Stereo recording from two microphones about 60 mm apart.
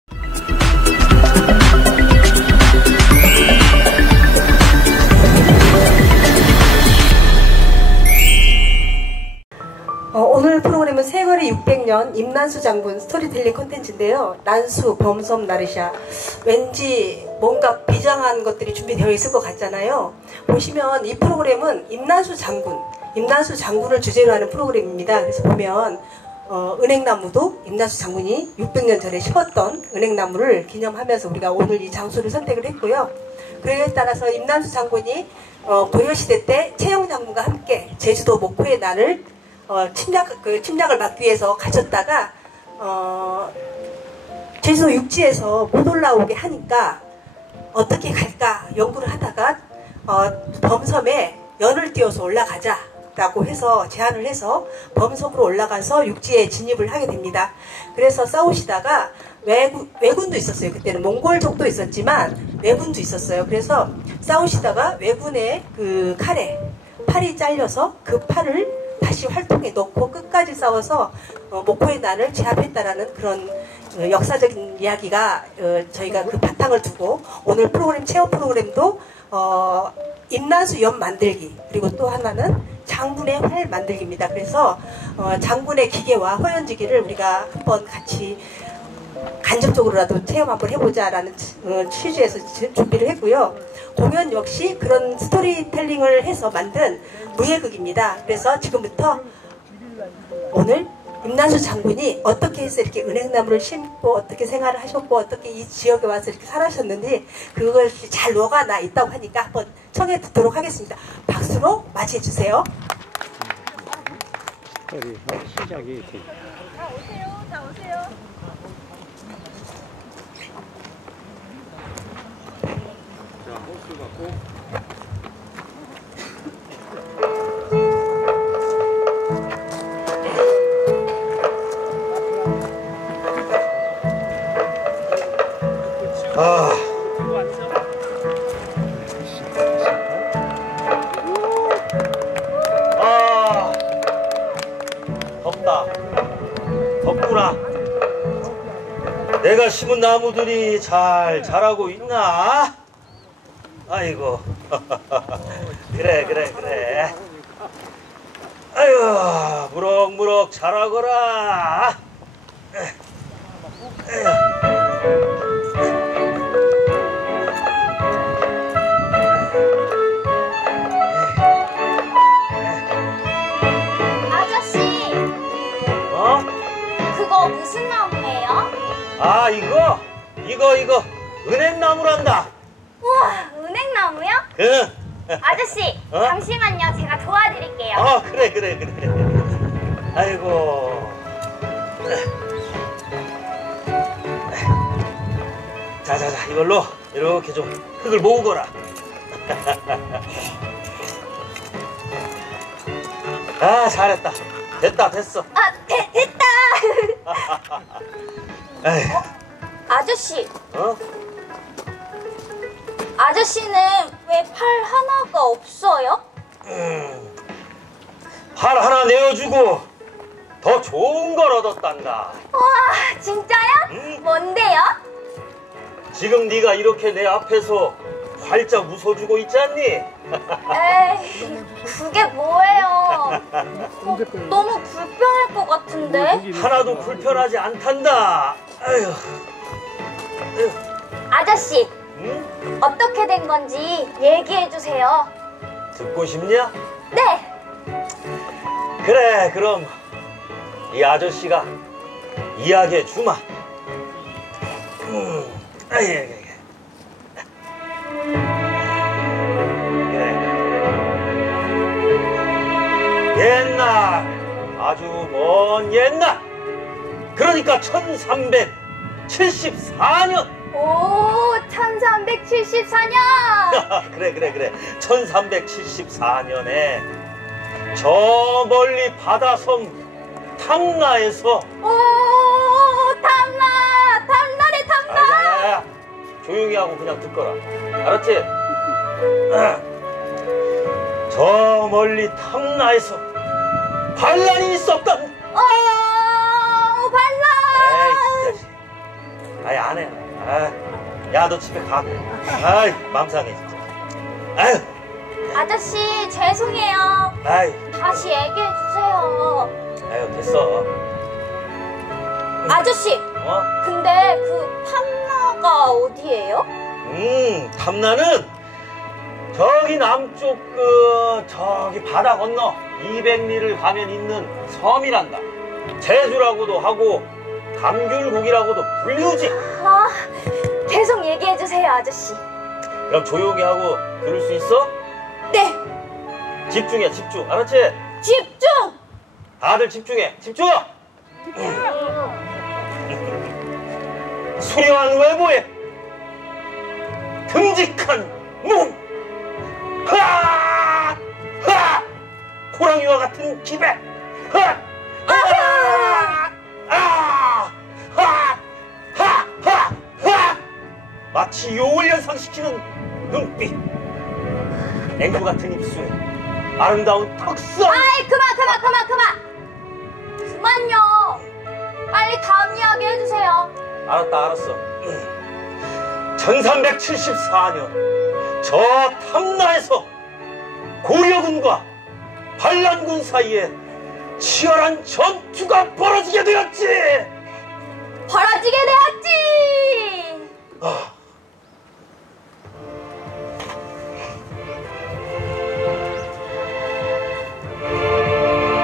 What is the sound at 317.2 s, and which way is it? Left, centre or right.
Music, right.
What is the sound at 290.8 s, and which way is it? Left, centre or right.
Music, right.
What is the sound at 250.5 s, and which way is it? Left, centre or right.
Speech, right.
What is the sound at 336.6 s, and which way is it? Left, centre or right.
Speech, right.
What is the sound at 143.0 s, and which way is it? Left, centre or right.
Music, right.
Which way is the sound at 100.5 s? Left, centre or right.
Right.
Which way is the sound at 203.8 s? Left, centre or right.
Centre.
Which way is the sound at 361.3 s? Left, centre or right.
Right.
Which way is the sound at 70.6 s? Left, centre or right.
Right.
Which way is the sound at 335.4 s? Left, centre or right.
Right.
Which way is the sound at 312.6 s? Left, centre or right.
Right.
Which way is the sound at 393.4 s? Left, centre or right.
Right.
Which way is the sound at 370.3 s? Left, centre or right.
Right.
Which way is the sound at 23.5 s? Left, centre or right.
Right.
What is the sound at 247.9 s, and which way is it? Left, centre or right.
Music, centre.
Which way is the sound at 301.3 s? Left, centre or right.
Right.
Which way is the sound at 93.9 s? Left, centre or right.
Right.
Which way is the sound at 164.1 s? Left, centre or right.
Centre.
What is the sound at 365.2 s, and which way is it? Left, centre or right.
A woman's voice, right.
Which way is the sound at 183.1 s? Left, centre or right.
Right.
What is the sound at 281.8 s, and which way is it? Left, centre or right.
Female singing, right.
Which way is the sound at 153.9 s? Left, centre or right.
Right.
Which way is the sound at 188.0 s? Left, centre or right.
Centre.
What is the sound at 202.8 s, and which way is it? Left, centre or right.
Music, centre.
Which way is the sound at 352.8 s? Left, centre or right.
Right.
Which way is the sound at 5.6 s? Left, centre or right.
Centre.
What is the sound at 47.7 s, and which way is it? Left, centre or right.
A man's voice, right.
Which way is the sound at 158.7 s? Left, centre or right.
Right.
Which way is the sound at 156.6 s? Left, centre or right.
Centre.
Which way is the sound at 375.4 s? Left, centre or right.
Right.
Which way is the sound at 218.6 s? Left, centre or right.
Centre.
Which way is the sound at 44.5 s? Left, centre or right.
Right.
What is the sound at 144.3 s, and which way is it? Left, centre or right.
Music, left.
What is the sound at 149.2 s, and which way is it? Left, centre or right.
Speech, right.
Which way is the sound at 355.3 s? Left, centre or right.
Right.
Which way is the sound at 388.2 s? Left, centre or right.
Right.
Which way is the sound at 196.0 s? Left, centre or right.
Centre.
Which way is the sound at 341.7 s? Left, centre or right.
Left.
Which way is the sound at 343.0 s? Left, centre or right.
Right.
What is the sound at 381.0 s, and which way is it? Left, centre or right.
Music, right.